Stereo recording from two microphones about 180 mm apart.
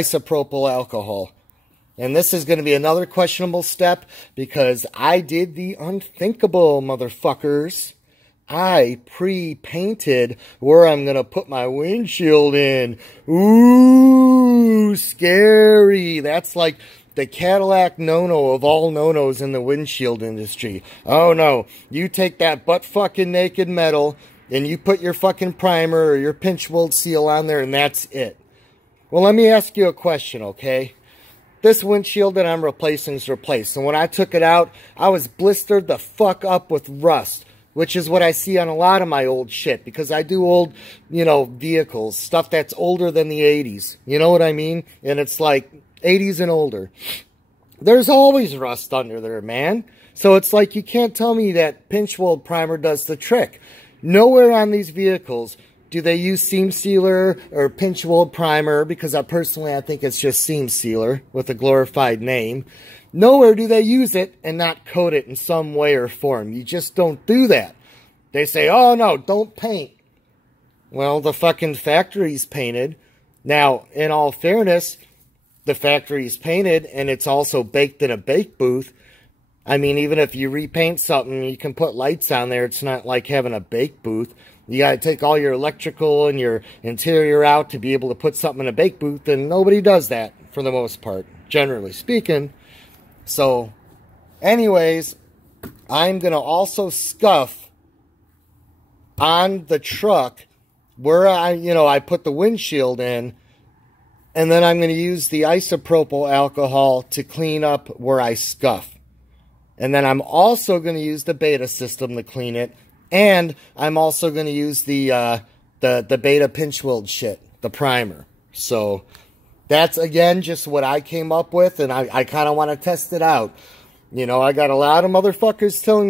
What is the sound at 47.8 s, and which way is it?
Speech, 15° left (ahead or behind).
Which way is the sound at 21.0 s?
10° left (ahead or behind).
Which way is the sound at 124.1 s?
Centre (ahead or behind).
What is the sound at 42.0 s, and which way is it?
A man's voice, 5° left (ahead or behind).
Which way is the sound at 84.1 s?
10° left (ahead or behind).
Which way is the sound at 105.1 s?
5° left (ahead or behind).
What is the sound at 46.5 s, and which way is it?
Speech, 15° left (ahead or behind).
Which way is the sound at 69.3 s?
20° left (ahead or behind).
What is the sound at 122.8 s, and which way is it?
Speech, 15° right (ahead or behind).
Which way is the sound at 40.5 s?
5° left (ahead or behind).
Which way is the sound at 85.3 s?
5° left (ahead or behind).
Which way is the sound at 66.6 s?
20° left (ahead or behind).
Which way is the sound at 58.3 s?
Centre (ahead or behind).